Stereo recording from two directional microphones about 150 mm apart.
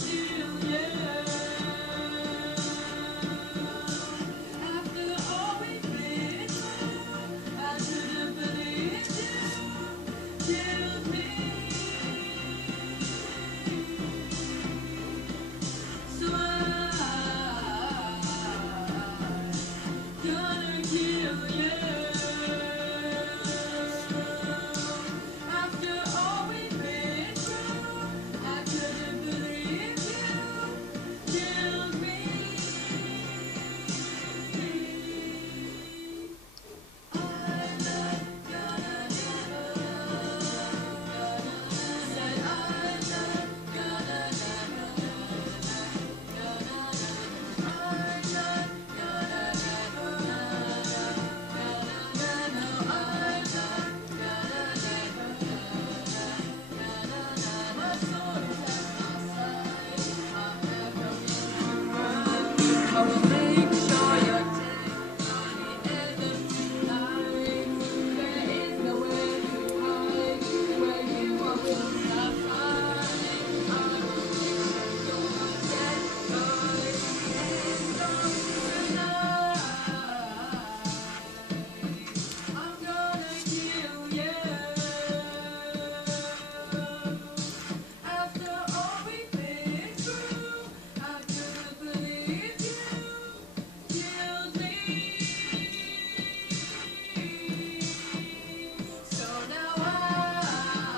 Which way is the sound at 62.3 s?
15° right (ahead or behind).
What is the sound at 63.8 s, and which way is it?
Music, 5° right (ahead or behind).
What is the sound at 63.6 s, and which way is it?
Music, 30° right (ahead or behind).